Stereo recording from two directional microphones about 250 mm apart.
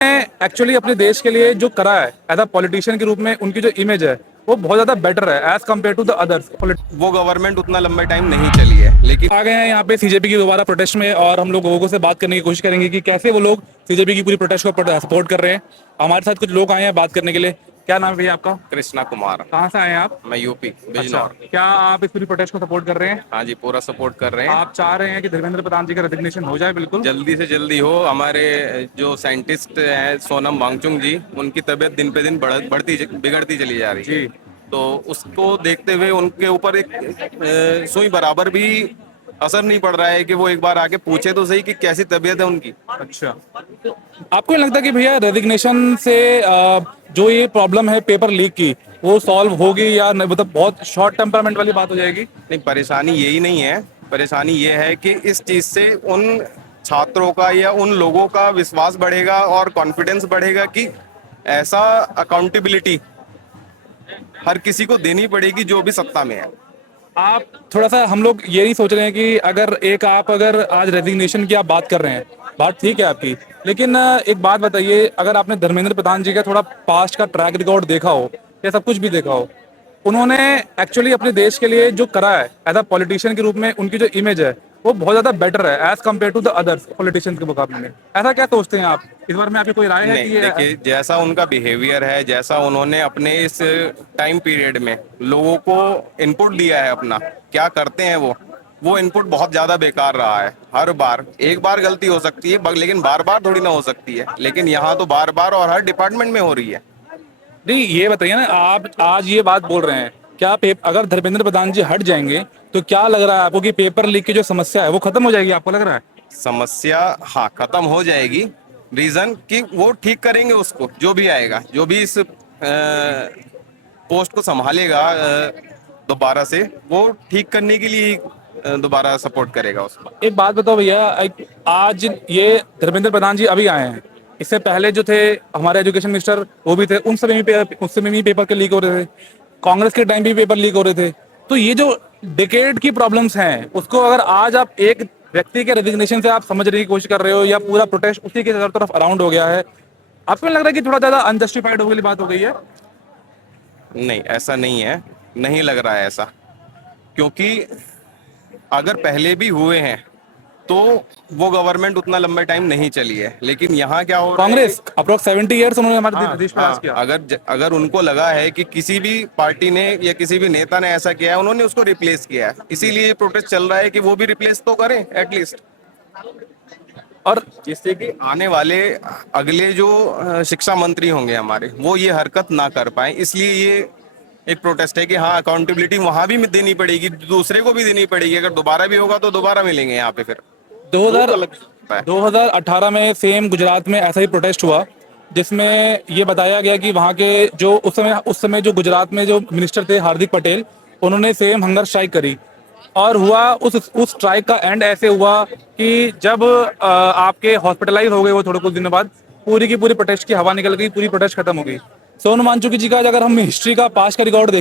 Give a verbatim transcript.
Actually अपने देश के लिए जो करा है एज अ पॉलिटिशियन के रूप में, उनकी जो इमेज है वो बहुत ज्यादा बेटर है as compare to the others. वो गवर्नमेंट उतना लंबा टाइम नहीं चली है, लेकिन आ गए हैं यहाँ पे सीजेपी की दोबारा प्रोटेस्ट में, और हम लोग लोगों से बात करने की कोशिश करेंगे कि कैसे वो लोग सीजेपी की पूरी प्रोटेस्ट को सपोर्ट कर रहे हैं। हमारे साथ कुछ लोग आए हैं बात करने के लिए। क्या नाम है भैया आपका? कृष्णा कुमार। कहाँ से आए हैं आप? मैं यूपी बिजनौर। अच्छा, क्या आप इस पूरी प्रोटेस्ट को सपोर्ट कर रहे हैं? हाँ जी, पूरा सपोर्ट कर रहे हैं। आप चाह रहे हैं कि धर्मेंद्र प्रधान जी का रेजिग्नेशन हो जाए? बिल्कुल जल्दी से जल्दी हो। हमारे जो साइंटिस्ट हैं सोनम वांगचुक जी, उनकी तबीयत दिन पे दिन बढ़ती बिगड़ती चली जा रही है, तो उसको देखते हुए उनके ऊपर एक सुई बराबर भी असर नहीं पड़ रहा है कि वो एक बार आके पूछे तो सही कि कैसी तबीयत है उनकी। अच्छा, आपको नहीं लगता कि भैया रेजिग्नेशन से जो ये प्रॉब्लम है पेपर लीक की वो सॉल्व होगी, या मतलब बहुत शॉर्ट टेम्परामेंट वाली बात हो जाएगी? नहीं, परेशानी यही नहीं है। परेशानी ये है कि इस चीज से उन छात्रों का या उन लोगों का विश्वास बढ़ेगा और कॉन्फिडेंस बढ़ेगा कि ऐसा अकाउंटेबिलिटी हर किसी को देनी पड़ेगी जो भी सत्ता में है। आप थोड़ा सा, हम लोग ये नहीं सोच रहे हैं कि अगर एक आप अगर आज रेजिग्नेशन की आप बात कर रहे हैं, बात ठीक है आपकी, लेकिन एक बात बताइए, अगर आपने धर्मेंद्र प्रधान जी का थोड़ा पास्ट का ट्रैक रिकॉर्ड देखा हो या सब कुछ भी देखा हो, उन्होंने एक्चुअली अपने देश के लिए जो करा है एज अ पॉलिटिशियन के रूप में, उनकी जो इमेज है वो बहुत ज्यादा बेटर है as compare to the others politicians के मुकाबले में। ऐसा क्या सोचते हैं आप? इस बारे में आपकी कोई राय है? कि देखिए, जैसा उनका बिहेवियर है, जैसा उन्होंने अपने इस टाइम पीरियड में लोगों को इनपुट दिया है, अपना क्या करते हैं वो वो इनपुट बहुत ज्यादा बेकार रहा है। हर बार, एक बार गलती हो सकती है लेकिन बार बार थोड़ी ना हो सकती है, लेकिन यहाँ तो बार बार और हर डिपार्टमेंट में हो रही है। नहीं, ये बताइए ना, आप आज ये बात बोल रहे हैं, क्या अगर धर्मेंद्र प्रधान जी हट जाएंगे तो क्या लग रहा है आपको कि पेपर लीक की जो समस्या है वो खत्म हो जाएगी? आपको लग रहा है समस्या हाँ खत्म हो जाएगी? रीजन कि वो ठीक करेंगे उसको, जो भी आएगा, जो भी इस आ, पोस्ट को संभालेगा दोबारा से, वो ठीक करने के लिए दोबारा सपोर्ट करेगा उसको। एक बात बताओ भैया, आज ये धर्मेंद्र प्रधान जी अभी आए हैं, इससे पहले जो थे हमारे एजुकेशन मिनिस्टर वो भी थे, उन समय भी उस समय भी पेपर के लीक हो रहे थे, कांग्रेस के टाइम भी पेपर लीक हो रहे थे। तो ये जो डिकेड की प्रॉब्लम्स हैं, उसको अगर आज आप एक व्यक्ति के रेजिग्नेशन से आप समझने की कोशिश कर रहे हो, या पूरा प्रोटेस्ट उसी के तरफ अराउंड हो गया है, आपको लग रहा है कि थोड़ा ज्यादा अनजस्टिफाइड होने वाली बात हो गई है? नहीं, ऐसा नहीं है, नहीं लग रहा है ऐसा, क्योंकि अगर पहले भी हुए हैं तो वो गवर्नमेंट उतना लंबा टाइम नहीं चली है, लेकिन यहाँ क्या हो, कांग्रेस अप्रोक्स सेवेंटी इयर्स उन्होंने हमारे देश पर राज किया। अगर अगर उनको लगा है कि किसी भी पार्टी ने या किसी भी नेता ने ऐसा किया है, उन्होंने उसको रिप्लेस किया है, इसीलिए प्रोटेस्ट चल रहा है कि वो भी रिप्लेस तो करें एटलीस्ट, और जिससे कि आने वाले अगले जो शिक्षा मंत्री होंगे हमारे, वो ये हरकत ना कर पाए। इसलिए ये एक प्रोटेस्ट है कि हाँ, अकाउंटेबिलिटी वहां भी देनी पड़ेगी, दूसरे को भी देनी पड़ेगी। अगर दोबारा भी होगा तो दोबारा मिलेंगे यहाँ पे। फिर दो हज़ार अठारह में सेम गुजरात में ऐसा ही प्रोटेस्ट हुआ, जिसमें ये बताया गया कि वहाँ के जो उस समय उस समय जो गुजरात में जो मिनिस्टर थे हार्दिक पटेल, उन्होंने सेम हंगर स्ट्राइक करी, और हुआ उस उस स्ट्राइक का एंड ऐसे हुआ कि जब आ, आपके हॉस्पिटलाइज हो गए वो थोड़े कुछ दिनों बाद, पूरी की पूरी प्रोटेस्ट की हवा निकल गई, पूरी प्रोटेस्ट खत्म हो गई। सोनम वांगचुक जी का अगर हम हिस्ट्री का पास्ट का रिकॉर्ड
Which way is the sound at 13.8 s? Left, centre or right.
Right.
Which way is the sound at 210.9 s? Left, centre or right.
Centre.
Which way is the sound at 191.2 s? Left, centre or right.
Right.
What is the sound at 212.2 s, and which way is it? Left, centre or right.
Speech, right.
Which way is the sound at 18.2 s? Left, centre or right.
Left.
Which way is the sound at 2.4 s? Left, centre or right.
Centre.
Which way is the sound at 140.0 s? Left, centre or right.
Right.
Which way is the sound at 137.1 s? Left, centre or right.
Centre.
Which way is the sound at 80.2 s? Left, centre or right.
Centre.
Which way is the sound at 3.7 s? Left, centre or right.
Centre.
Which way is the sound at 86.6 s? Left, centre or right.
Centre.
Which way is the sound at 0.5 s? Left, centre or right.
Centre.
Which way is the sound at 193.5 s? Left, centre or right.
Right.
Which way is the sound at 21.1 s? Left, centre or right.
Left.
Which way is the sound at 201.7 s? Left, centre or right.
Right.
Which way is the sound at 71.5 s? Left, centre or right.
Right.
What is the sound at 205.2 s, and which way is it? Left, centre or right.
A man's voice, centre.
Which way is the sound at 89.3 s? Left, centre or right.
Left.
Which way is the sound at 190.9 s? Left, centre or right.
Right.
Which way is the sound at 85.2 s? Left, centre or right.
Centre.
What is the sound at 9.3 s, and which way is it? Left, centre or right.
Speech, right.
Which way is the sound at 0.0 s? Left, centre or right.
Centre.